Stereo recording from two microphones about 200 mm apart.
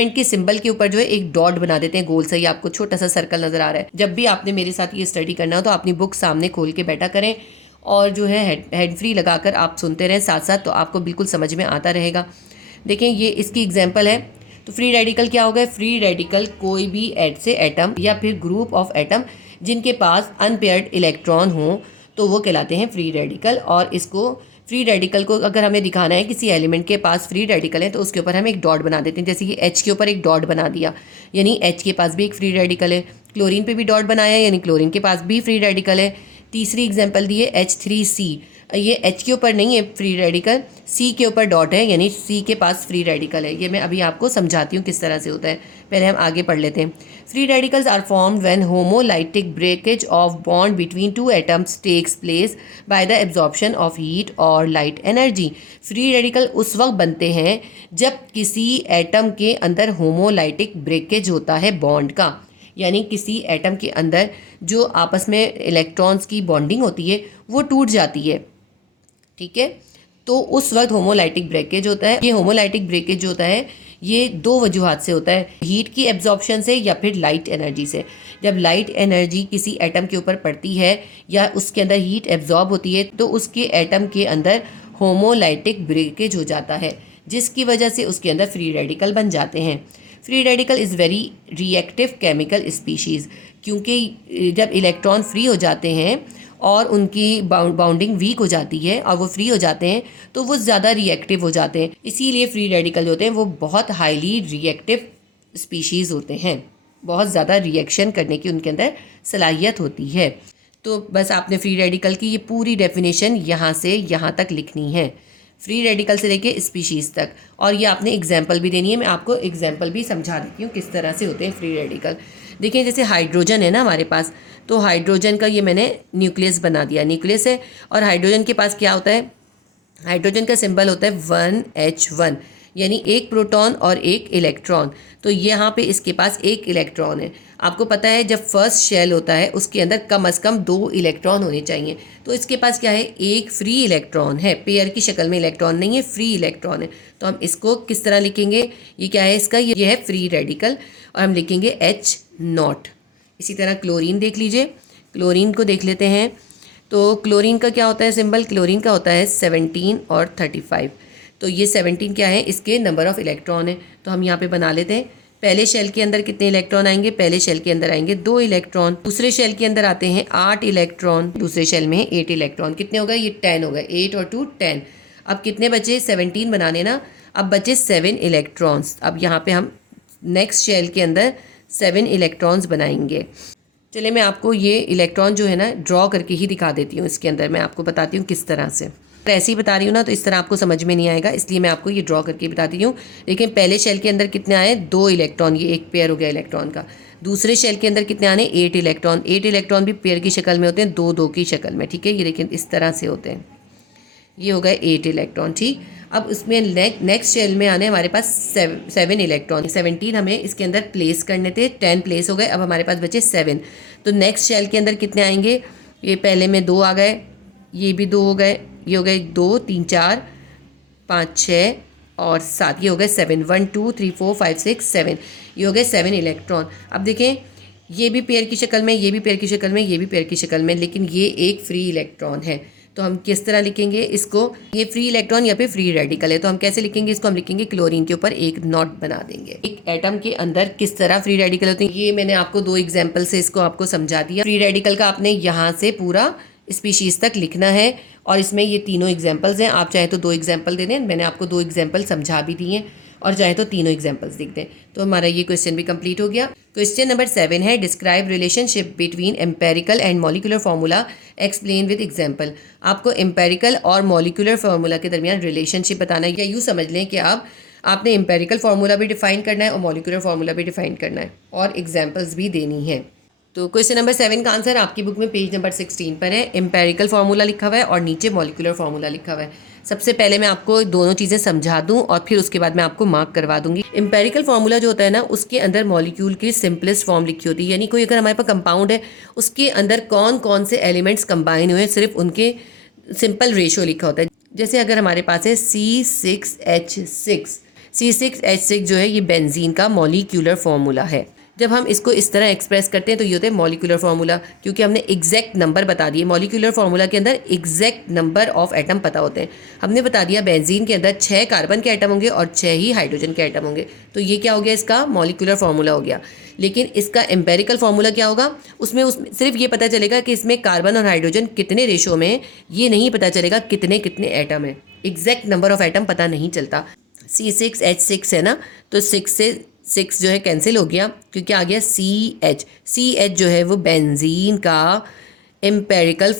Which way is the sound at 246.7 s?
50° left (ahead or behind).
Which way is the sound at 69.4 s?
40° left (ahead or behind).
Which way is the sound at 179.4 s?
55° left (ahead or behind).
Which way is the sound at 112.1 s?
50° left (ahead or behind).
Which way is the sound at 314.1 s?
55° left (ahead or behind).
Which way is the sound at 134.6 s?
60° left (ahead or behind).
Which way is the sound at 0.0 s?
40° left (ahead or behind).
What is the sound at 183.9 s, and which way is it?
Speech, 40° left (ahead or behind).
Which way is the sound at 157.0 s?
55° left (ahead or behind).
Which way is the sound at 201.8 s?
50° left (ahead or behind).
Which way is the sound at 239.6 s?
25° left (ahead or behind).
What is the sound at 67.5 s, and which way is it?
Speech, 45° left (ahead or behind).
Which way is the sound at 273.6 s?
55° left (ahead or behind).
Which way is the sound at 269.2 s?
45° left (ahead or behind).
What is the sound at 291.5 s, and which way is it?
A woman's voice, 60° left (ahead or behind).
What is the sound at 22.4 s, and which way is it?
A woman's voice, 35° left (ahead or behind).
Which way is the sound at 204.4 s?
55° left (ahead or behind).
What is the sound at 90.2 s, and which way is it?
A man's voice, 40° left (ahead or behind).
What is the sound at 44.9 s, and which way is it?
A woman's voice, 50° left (ahead or behind).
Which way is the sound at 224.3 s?
50° left (ahead or behind).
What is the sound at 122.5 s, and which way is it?
A woman's voice, 50° left (ahead or behind).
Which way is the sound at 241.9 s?
40° left (ahead or behind).